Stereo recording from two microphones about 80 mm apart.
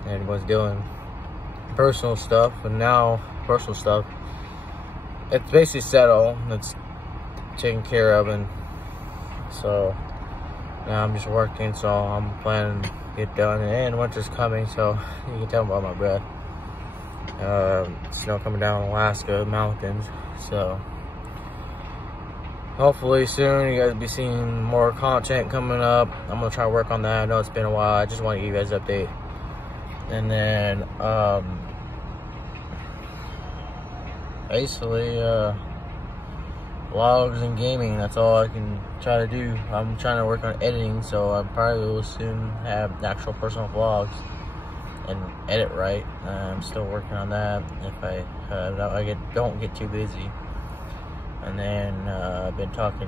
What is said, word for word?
and was doing personal stuff, and now personal stuff, it's basically settled, it's taken care of, and so now I'm just working, so I'm planning to get done, and winter's coming, so you can tell by my breath. Uh, snow coming down in Alaska mountains, so hopefully soon you guys will be seeing more content coming up. I'm gonna try to work on that. I know it's been a while. I just want to give you guys an update. And then um basically uh vlogs and gaming, that's all I can try to do. I'm trying to work on editing, so I probably will soon have actual personal vlogs and edit right. uh, I'm still working on that if I uh, I get don't get too busy. And then uh, I've been talking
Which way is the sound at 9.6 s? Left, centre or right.
Right.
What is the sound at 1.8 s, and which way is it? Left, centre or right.
Speech, right.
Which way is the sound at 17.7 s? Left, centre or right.
Right.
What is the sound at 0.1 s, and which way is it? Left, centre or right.
Speech, right.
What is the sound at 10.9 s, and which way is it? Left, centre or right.
Speech, right.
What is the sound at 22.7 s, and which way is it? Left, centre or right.
Speech, right.